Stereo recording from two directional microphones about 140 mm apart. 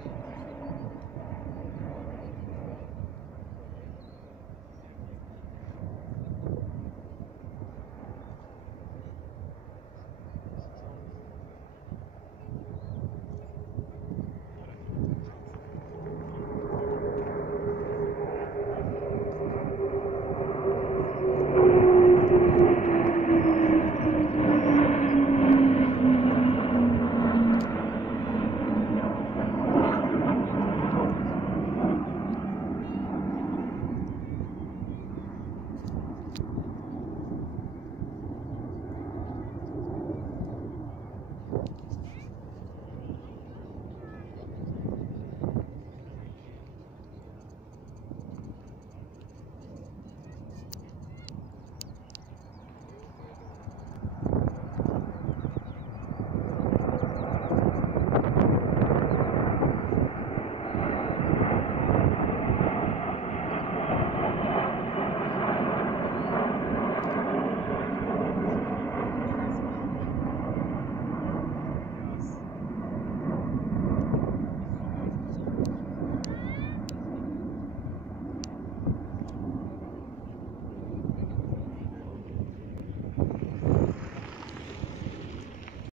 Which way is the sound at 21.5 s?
50° left (ahead or behind).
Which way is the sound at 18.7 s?
50° left (ahead or behind).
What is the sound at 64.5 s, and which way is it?
Vehicle, 40° left (ahead or behind).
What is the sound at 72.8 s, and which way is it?
Vehicle, 15° left (ahead or behind).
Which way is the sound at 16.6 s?
90° left.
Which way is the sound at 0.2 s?
15° left (ahead or behind).